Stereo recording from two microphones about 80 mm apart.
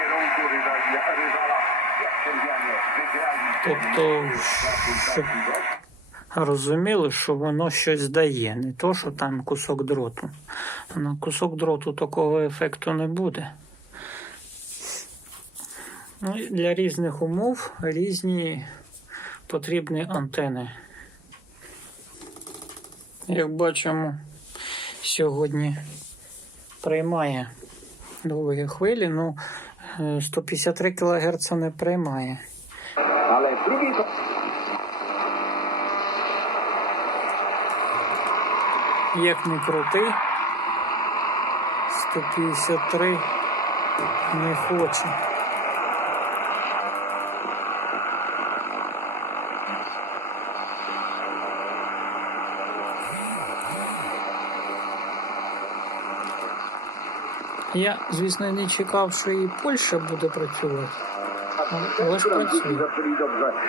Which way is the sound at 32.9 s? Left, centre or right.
Left.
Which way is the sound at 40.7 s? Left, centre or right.
Left.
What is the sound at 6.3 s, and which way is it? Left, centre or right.
Speech, left.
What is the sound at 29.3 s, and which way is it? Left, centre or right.
Speech, left.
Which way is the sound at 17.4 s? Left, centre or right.
Left.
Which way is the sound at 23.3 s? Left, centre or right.
Left.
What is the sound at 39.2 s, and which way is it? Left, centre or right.
Speech, left.